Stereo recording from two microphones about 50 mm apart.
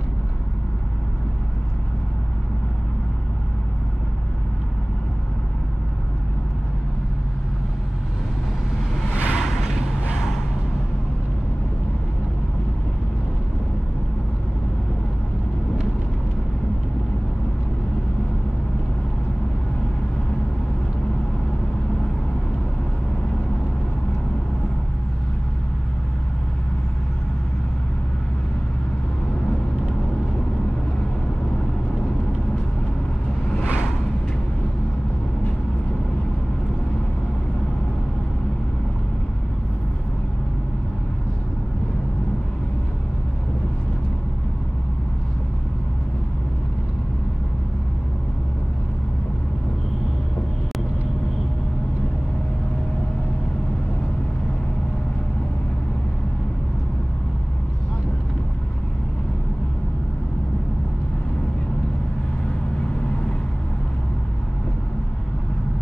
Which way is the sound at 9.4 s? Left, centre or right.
Centre.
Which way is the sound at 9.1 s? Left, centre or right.
Right.